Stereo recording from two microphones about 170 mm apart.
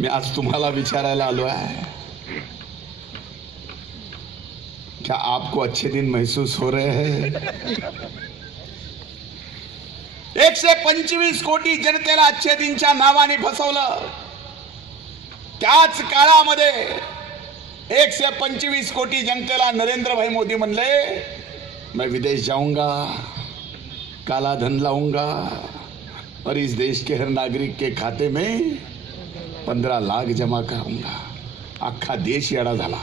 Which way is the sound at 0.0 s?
35° right (ahead or behind).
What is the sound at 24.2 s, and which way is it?
A man's voice, 35° right (ahead or behind).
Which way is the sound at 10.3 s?
35° right (ahead or behind).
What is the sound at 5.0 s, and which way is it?
A man's voice, 35° right (ahead or behind).